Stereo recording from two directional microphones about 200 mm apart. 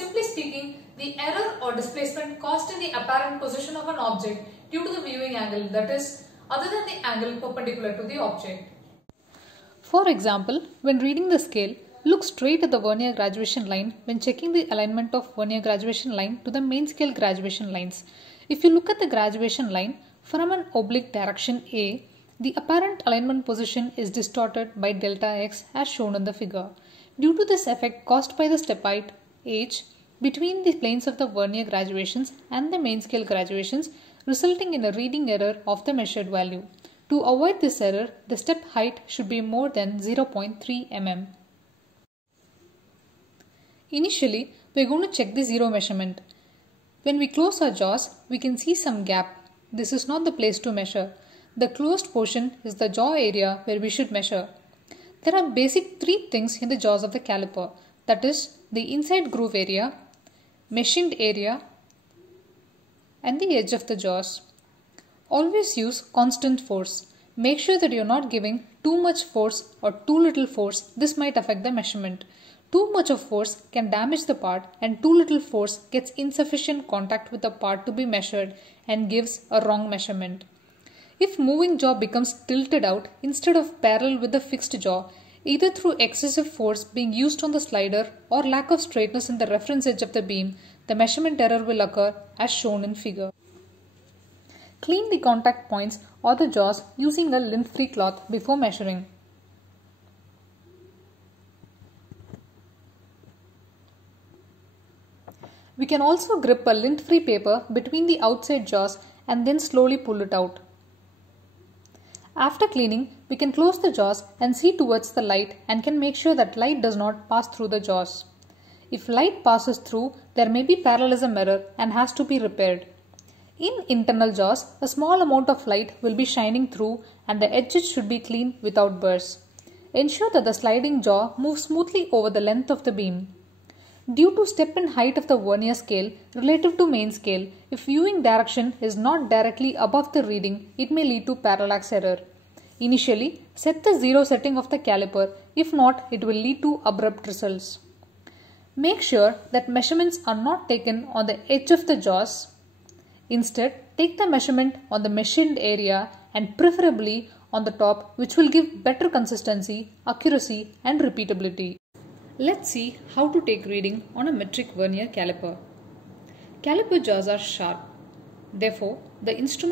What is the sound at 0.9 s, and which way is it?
A woman's voice, centre (ahead or behind).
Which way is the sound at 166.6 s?
40° right (ahead or behind).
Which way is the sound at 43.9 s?
25° right (ahead or behind).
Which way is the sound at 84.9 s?
25° right (ahead or behind).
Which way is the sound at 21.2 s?
25° right (ahead or behind).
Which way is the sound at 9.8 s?
20° right (ahead or behind).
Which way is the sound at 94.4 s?
15° right (ahead or behind).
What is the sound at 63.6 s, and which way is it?
Speech, 25° right (ahead or behind).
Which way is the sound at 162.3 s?
40° right (ahead or behind).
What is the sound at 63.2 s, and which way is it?
A woman's voice, 25° right (ahead or behind).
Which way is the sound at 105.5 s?
35° right (ahead or behind).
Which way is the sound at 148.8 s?
15° right (ahead or behind).